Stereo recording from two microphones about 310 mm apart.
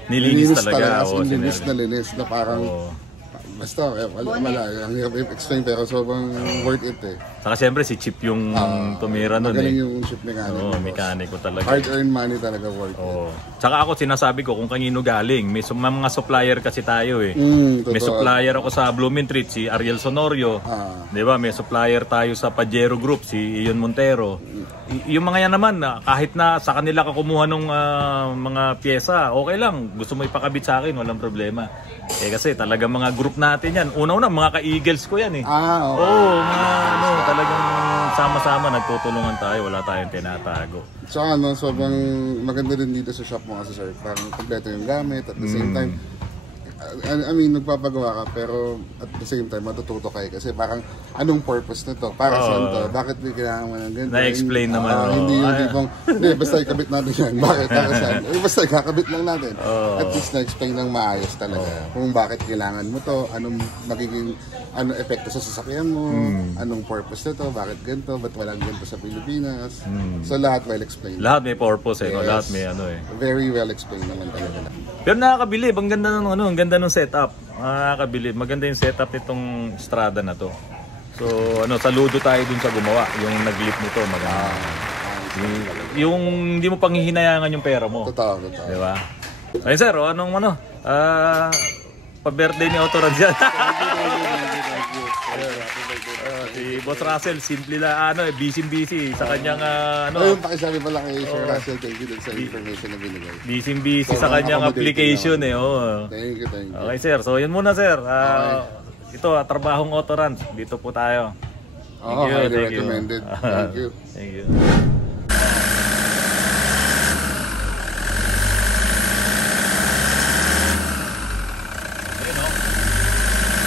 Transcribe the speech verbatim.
Nilinis, nilinis talaga. talaga. As in, nilinis na linis na parang... Oh. Basta, eh, wala, wala. Ang i-explain pero sobrang worth it eh. Saka siyempre si Chip yung uh, tumira nun eh. Magaling yung Chip mechanic. Oo, oh, mekaniko talaga. Hard-earned money talaga worth oh. it. Saka ako sinasabi ko kung kanino galing. May, may mga supplier kasi tayo eh. Mm, may supplier ako sa Blooming Treat, si Ariel Sonorio. Ah. Diba? May supplier tayo sa Pajero Group, si Ion Montero. Y yung mga yan naman, kahit na sa kanila ka kumuha ng uh, mga pyesa, okay lang. Gusto mo ipakabit sa akin, walang problema. Eh kasi talaga mga group natin yan. Una-una, mga ka-Eagles ko yan eh. Ah, oo. Oh, mga ano, talagang sama-sama nagtutulungan tayo. Wala tayong tinatago. So ano, sobrang maganda rin dito sa shop mo kasi sir. Parang kompleto yung gamit. At the mm. same time, I, I mean, nagpapagawa ka. Pero at the same time, matututo kayo. Kasi parang, anong purpose nito? Para oh. saan to? Bakit may kailangan mo ng ganito? Na-explain uh, naman. Uh, hindi yung tipong, hindi, basta ikabit natin yan. Bakit? Para saan? Eh, basta ikakabit lang natin. Oh. At least na-explain lang maayos talaga. Oh. Kung bakit kailangan mo to, anong magiging, anong epekto sa sasakyan mo, mm. anong purpose nito, bakit ganito, ba't walang ganito sa Pilipinas. Mm. So lahat well explained. Lahat may purpose eh. Yes. No? Lahat may ano eh. Very well explained naman talaga. Pero nakakabilib. Ang ganda ng ano, ang ganda ng setup. Nakakabilib. Maganda yung setup nitong Strada na to. So, ano, saludo tayo dun sa gumawa. Yung nag-lip nito, maganda. Ah, yung, yung hindi mo panghihinayangan yung pera mo. Totoo, totoo. Diba? Ayun, sir, anong ano? Uh, pa-birthday ni Autorads yan. Uh, si Boss Russell, simple lang, ano, busy-busy sa kanyang, uh, ano. Ayun, pakisabi pala kay Sir uh, Russell, thank you dun sa information na binigay. Busy-busy so, sa kanyang application eh, oh. Thank you, thank you. Okay, sir. So, yun muna, sir. Uh, okay. Ito, trabahong Autoruns. Dito po tayo. Thank oh, you, highly thank recommended. You. Thank you. Thank you.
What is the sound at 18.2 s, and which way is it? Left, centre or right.
A man's voice, centre.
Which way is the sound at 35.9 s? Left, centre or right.
Centre.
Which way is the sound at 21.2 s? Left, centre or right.
Centre.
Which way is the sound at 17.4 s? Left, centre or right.
Centre.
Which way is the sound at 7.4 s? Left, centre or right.
Centre.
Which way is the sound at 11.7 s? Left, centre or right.
Centre.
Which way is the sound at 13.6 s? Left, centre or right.
Centre.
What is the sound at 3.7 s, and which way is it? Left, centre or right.
A man's voice, centre.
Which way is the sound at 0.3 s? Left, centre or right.
Centre.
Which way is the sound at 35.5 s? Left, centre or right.
Centre.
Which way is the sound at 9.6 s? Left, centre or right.
Centre.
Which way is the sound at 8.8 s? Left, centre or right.
Centre.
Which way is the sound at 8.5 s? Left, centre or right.
Centre.